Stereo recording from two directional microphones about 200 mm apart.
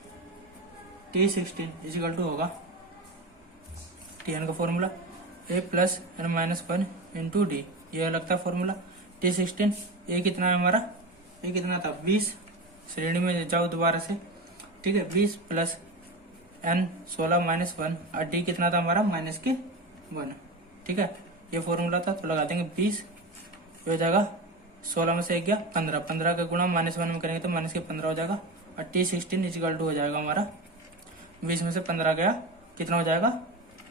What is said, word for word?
T sixteen is equal to होगा T N का formula ए plus N minus one into D, ये लगता है फॉर्मूला। टी सिक्सटीन ए कितना है हमारा, ए कितना था बीस, श्रेणी में जाओ दोबारा से, ठीक है, बीस प्लस एन सोलह माइनस वन, और डी कितना था हमारा माइनस के वन, ठीक है, ये फॉर्मूला था। तो लगा देंगे बीस, ये हो जाएगा सोलह में से एक गया पंद्रह, पंद्रह का गुणा माइनस वन में करेंगे तो माइनस के पंद्रह हो जाएगा, और टी सिक्सटीन इजिकल टू हो जाएगा हमारा बीस में से पंद्रह गया कितना हो जाएगा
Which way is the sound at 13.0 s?
45° right (ahead or behind).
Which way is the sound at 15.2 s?
45° right (ahead or behind).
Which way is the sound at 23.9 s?
40° right (ahead or behind).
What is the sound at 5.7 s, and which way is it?
Speech, 45° right (ahead or behind).